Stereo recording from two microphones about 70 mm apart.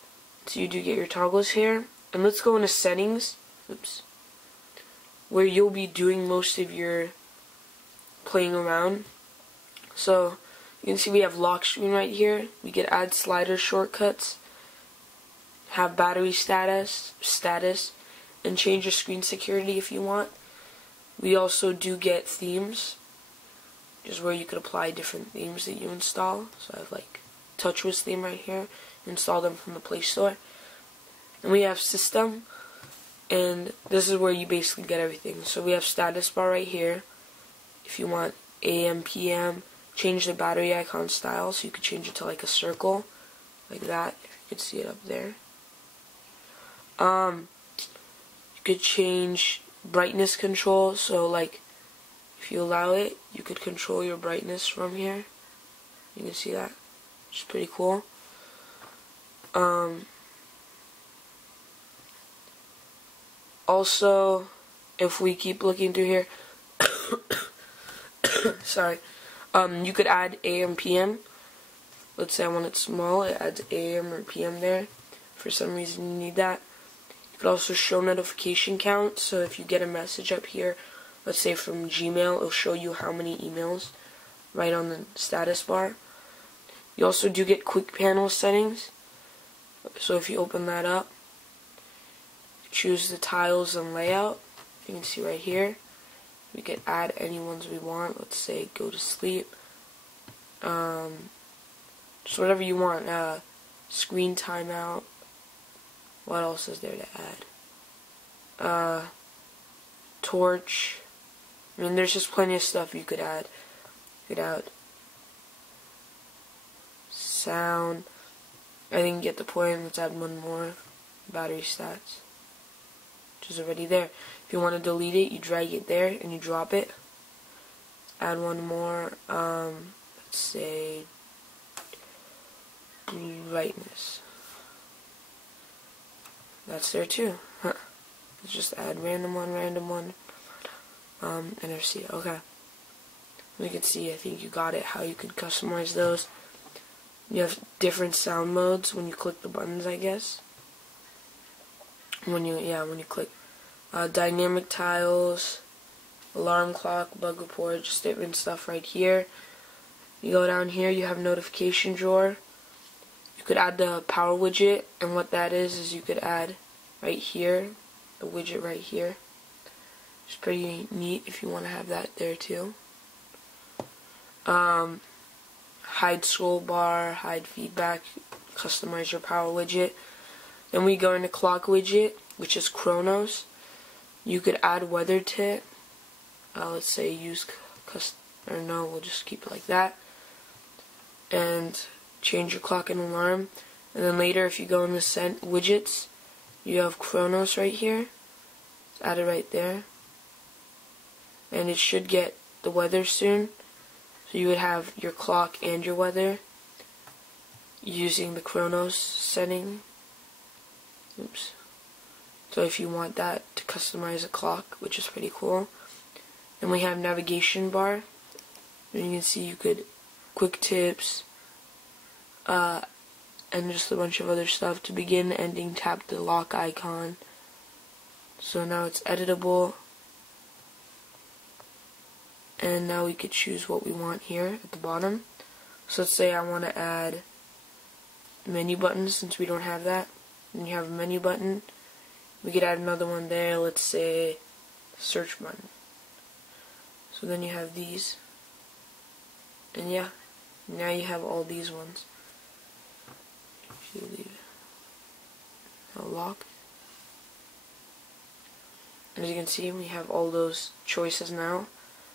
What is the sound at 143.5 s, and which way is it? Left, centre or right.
Speech, centre.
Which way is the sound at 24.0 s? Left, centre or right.
Centre.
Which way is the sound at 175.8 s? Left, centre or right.
Centre.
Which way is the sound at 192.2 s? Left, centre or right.
Centre.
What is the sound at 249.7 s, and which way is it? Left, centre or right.
Speech, centre.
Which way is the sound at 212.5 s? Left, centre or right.
Centre.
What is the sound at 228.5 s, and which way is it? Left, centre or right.
Speech, left.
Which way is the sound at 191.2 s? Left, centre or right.
Left.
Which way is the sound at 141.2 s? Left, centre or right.
Left.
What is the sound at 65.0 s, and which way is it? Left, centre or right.
Speech, centre.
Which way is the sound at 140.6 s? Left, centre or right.
Left.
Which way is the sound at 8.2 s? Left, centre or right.
Centre.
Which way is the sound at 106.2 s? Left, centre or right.
Centre.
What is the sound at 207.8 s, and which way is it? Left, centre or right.
Speech, centre.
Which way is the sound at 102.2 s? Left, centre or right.
Centre.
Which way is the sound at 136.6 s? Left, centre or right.
Centre.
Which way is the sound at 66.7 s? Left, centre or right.
Centre.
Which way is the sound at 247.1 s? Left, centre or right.
Centre.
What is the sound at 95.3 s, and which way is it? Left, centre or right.
Speech, centre.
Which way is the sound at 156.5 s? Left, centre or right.
Centre.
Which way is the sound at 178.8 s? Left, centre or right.
Centre.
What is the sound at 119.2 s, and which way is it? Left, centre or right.
Speech, centre.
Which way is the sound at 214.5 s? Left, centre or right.
Centre.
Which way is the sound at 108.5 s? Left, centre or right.
Left.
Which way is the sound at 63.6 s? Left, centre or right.
Centre.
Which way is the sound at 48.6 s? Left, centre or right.
Centre.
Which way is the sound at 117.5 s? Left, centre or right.
Centre.